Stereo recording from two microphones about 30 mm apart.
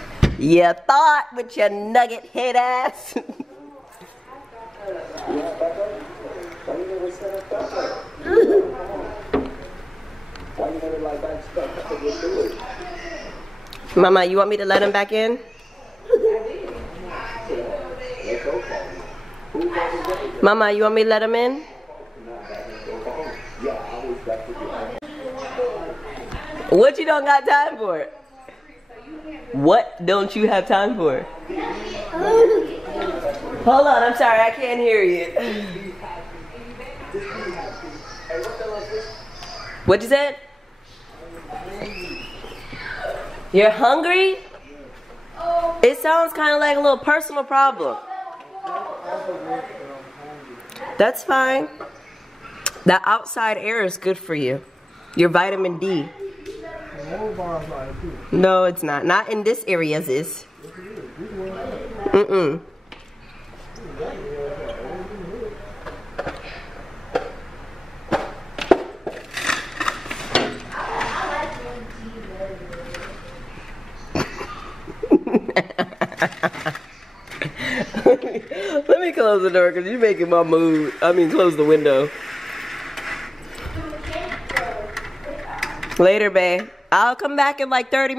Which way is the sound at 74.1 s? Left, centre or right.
Left.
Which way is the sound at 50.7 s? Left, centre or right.
Centre.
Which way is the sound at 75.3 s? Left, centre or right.
Centre.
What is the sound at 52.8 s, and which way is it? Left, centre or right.
A woman's voice, left.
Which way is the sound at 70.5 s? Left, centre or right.
Centre.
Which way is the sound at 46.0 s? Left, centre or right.
Centre.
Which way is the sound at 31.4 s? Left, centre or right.
Centre.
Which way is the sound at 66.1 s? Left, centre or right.
Centre.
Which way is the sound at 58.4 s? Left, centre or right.
Left.